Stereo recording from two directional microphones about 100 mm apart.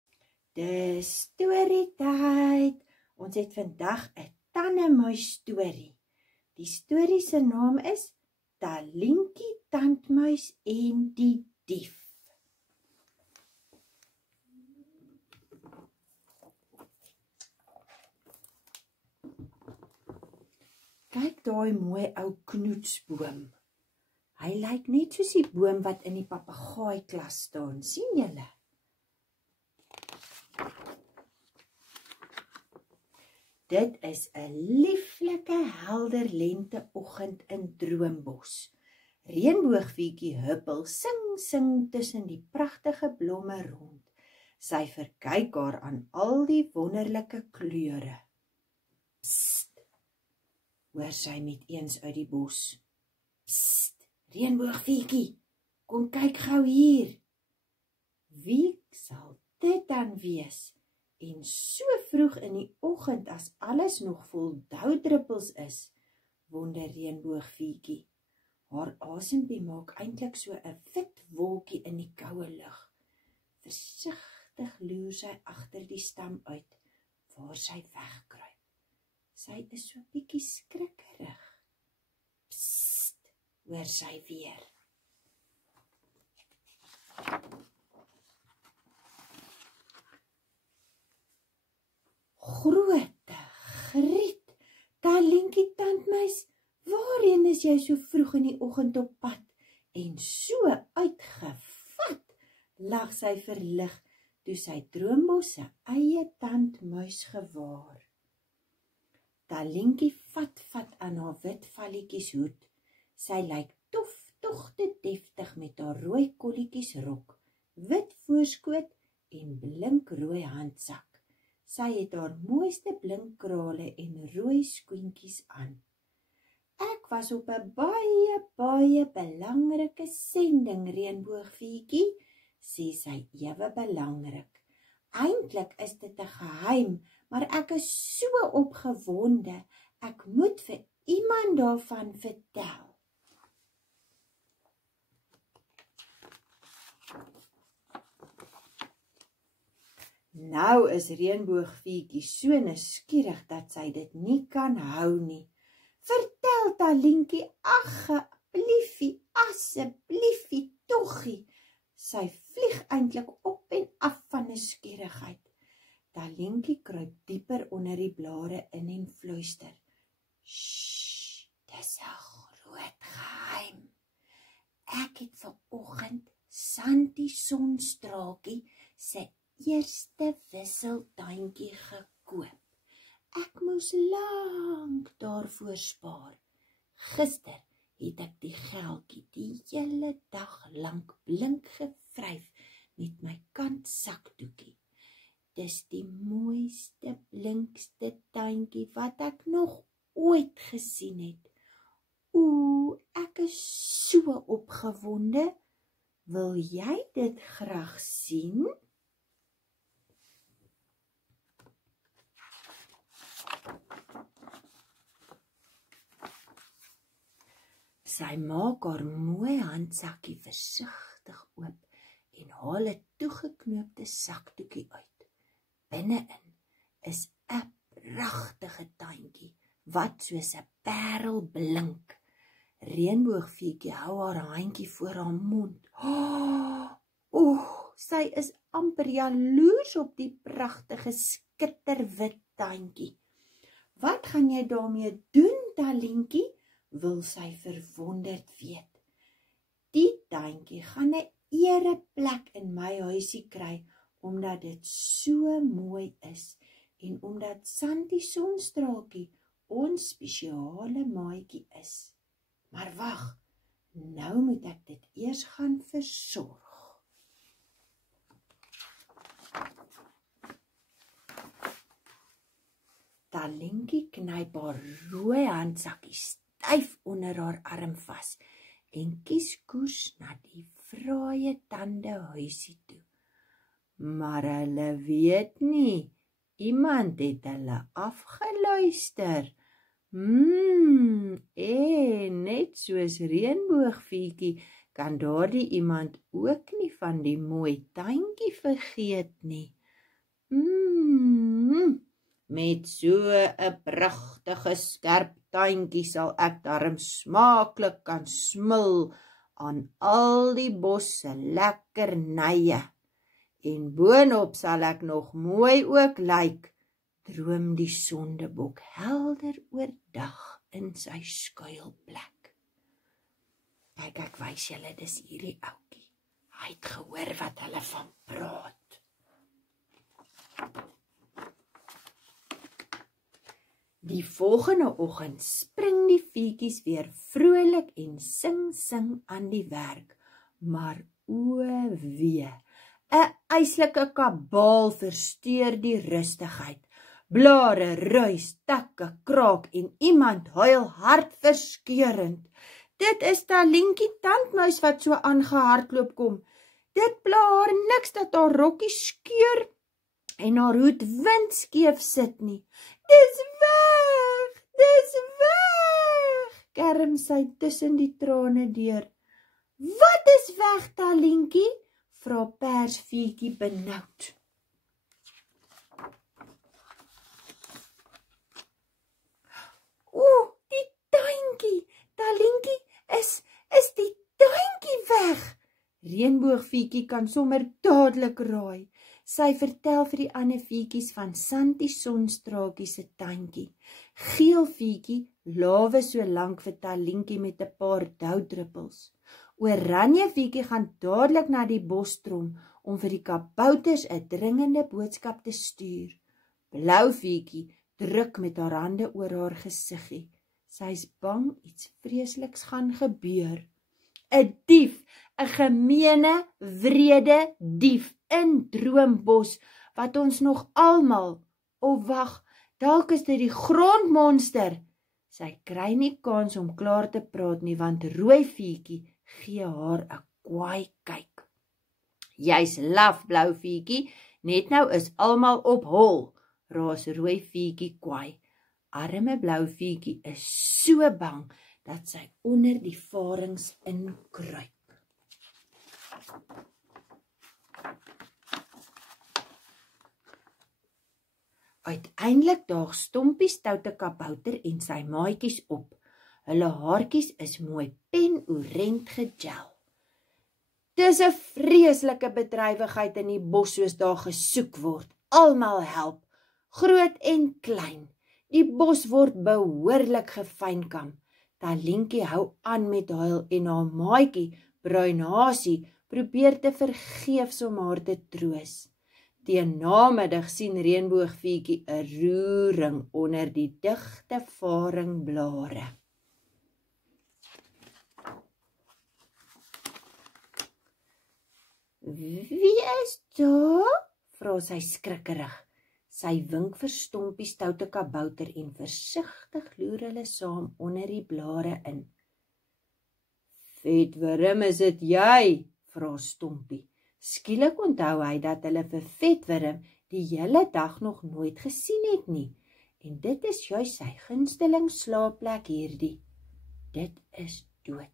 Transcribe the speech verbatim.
Dis storytyd. Ons het vandag 'n tandemooi storie. Die storie se naam is Talientjie, Tandmuis en die Dief. Kyk daai mooi ou knoetsboom. Hy lyk net soos die boom wat in die papegaai klas staan, sien julle? Dit is 'n lieflike helder lenteoggend in Droombos. Reënboogvoetjie Huppel sing sing tussen die pragtige blomme rond. Sy verkyk haar aan al die wonderlike kleure. Psst, hoor sy met eens uit die bos. Psst, Reënboogvoetjie, kom kyk gou hier. Wie sal dit dan wees? En so vroeg in die oggend as alles nog vol doudruppels is, wonder Reënboogvoetjie. Haar asempie maak eintlik so 'n wit wolkie in die koue lug. Versigtig loer sy agter die stam uit, waar sy wegkruip. Sy is so bietjie skrikkerig. Psst, hoor sy weer. Grote griet, Talientjie, Tandmuis, waarheen is jy so vroeg in die oggend op pad? En so uitgevat, lag sy verlig, toe sy Droombos se eie tandmuis gewaar. Talientjie vat vat aan haar wit valletjies hoed. Sy lyk tof, tog te deftig met haar rooi kolletjies rok, wit voorskoot en blink rooi handsak. Sy het haar mooiste blink krale en rooi skoentjies aan. Ek was op 'n baie, baie belangrike sending, Reënboogvoetjie, sê sy ewe belangrik. Eintlik is dit 'n geheim, maar ek is so opgewonde, ek moet vir iemand daarvan vertel. Nou is Reënboogvoetjie so nuuskierig dat sy dit nie kan hou nie. Vertel, Talientjie, ag, bliefie, assebliefie, toggie. Sy vlieg eintlik op en af van nuuskierigheid. Talientjie kruip dieper onder die blare in en fluister. Shh, dis 'n groot geheim. Ek het vanoggend Santie Sonstraaltjie se eerste wisseltuintjie gekoop. Ek moes lank daarvoor spaar. Gister het ek die geldjie die hele dag lank blink gevryf met my kant sakdoekie. Dis die mooiste, blinkste tuintjie wat ek nog ooit gesien het. Oeh, ek is so opgewonde. Wil jy dit graag sien? Sy maak haar mooi handsakkie versigtig oop en haal 'n toegeknoopte sakdoekie uit. Binne-in is 'n pragtige tuintjie wat soos 'n parel blink. Reënboogvoetjie hou haar handjie voor haar mond. O, oh, sy is amper jaloers op die pragtige skitterwit tuintjie. Wat gaan jy daarmee doen, Talientjie? Wil sy verwonderd weet. Die tuintjie gaan 'n ereplek in my huisie kry, omdat dit so mooi is, en omdat Santie Sonstraaltjie ons spesiale maatjie is. Maar wag, nou moet ek dit eers gaan versorg. Talinkie knyp haar rooi handsakkie styf onder haar arm vas en kies koers na die fraaie tande huisie toe. Maar hulle weet nie, iemand het hulle afgeluister. Mmm, en net soos Reënboogvuurtjie kan daardie iemand ook nie van die mooi tuintjie vergeet nie. Mmm, met so 'n pragtige skerp tuintjie sal ek darm smaaklik kan smil aan al die bos se lekkernye. En boonop sal ek nog mooi ook lyk, droom die sondebok helder oordag in sy skuilplek. Kyk, ek wys julle, dis hierdie ouetjie. Hy het gehoor wat hulle van praat. Die volgende oggend spring die voetjies weer vrolik en sing sing aan die werk, maar o wee, 'n yslike kabaal versteur die rustigheid. Blare ruis, takke kraak en iemand huil hartverskeurend. Dit is Talinkie tandmuis wat so aangehardloop kom. Dit pla haar niks dat haar rokkie skeur en haar hoed windskeef sit nie. Dis weg, dis weg, kerm sy tussen die trane deur. Wat is weg, Talinkie? Vra Persvuurtjie benoud. O, die tuintjie, Talinkie, is, is die tuintjie weg? Reënboogvuurtjie kan sommer dadelik raai. Sy vertel vir die ander vuurtjies van Santie Sonstraatjie se tuintjie. Geelvuurtjie lawe so lank vir Talinkie met 'n paar doudruppels. Oranjevuurtjie gaan dadelik na die bostrom om vir die kabouters 'n dringende boodskap te stuur. Blauvuurtjie druk met haar hande oor haar gesiggie. Sy is bang iets vreesliks gaan gebeur. 'n Dief, 'n gemeene, wrede dief in Droombos, wat ons nog almal, o wag, dalk is dit die grondmonster. Sy kry nie kans om klaar te praat nie, want Rooivuurtjie gee haar 'n kwaai kyk. Jy's laf, Blauvuurtjie, net nou is almal op hol, raas Rooivuurtjie kwaai. Arme Blauvuurtjie is so bang dat sy onder die varings inkruip. Uiteindelik daag Stompie stoute kabouter en sy maatjies op. Hulle haartjies is mooi pen-orent gegel. Dis 'n vreeslike bedrywigheid in die bos soos daar gesoek word. Almal help, groot en klein. Die bos word behoorlik gefynkam. Talinkie hou aan met huil en haar maatjie, Bruinhasie, probeer te vergeefs om haar te troos. Teen namiddag sien Reënboogvuurtjie 'n roering onder die digte varingblare. Wie is daar? Vra sy skrikkerig. Sy wink vir Stompie stoute kabouter en versigtig loer hulle saam onder die blare in. Vetwurm, is dit jy? Vra Stompie. Skielik onthou hy dat hulle vir Vetwurm die hele dag nog nooit gesien het nie. En dit is juis sy gunsteling slaapplek hierdie. Dit is dood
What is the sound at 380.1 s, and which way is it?
Wail, 25° left (ahead or behind).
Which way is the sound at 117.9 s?
55° right (ahead or behind).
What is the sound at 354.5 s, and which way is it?
Speech, 40° left (ahead or behind).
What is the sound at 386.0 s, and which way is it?
Speech, 30° left (ahead or behind).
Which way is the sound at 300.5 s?
20° right (ahead or behind).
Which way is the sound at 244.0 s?
45° right (ahead or behind).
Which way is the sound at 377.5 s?
15° left (ahead or behind).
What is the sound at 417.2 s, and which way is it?
A woman's voice, centre (ahead or behind).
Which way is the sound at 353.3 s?
10° right (ahead or behind).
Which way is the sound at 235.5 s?
30° right (ahead or behind).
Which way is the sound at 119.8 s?
55° right (ahead or behind).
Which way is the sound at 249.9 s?
45° right (ahead or behind).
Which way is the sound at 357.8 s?
Centre (ahead or behind).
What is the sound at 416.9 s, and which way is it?
Speech, 15° right (ahead or behind).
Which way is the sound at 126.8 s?
60° right (ahead or behind).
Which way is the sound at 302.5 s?
75° right (ahead or behind).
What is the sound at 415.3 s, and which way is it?
A woman's voice, 15° right (ahead or behind).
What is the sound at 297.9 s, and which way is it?
Speech, centre (ahead or behind).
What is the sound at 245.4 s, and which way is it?
A child's voice, 45° right (ahead or behind).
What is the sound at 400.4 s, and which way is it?
A woman's voice, 30° left (ahead or behind).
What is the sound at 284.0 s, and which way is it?
Speech, 20° right (ahead or behind).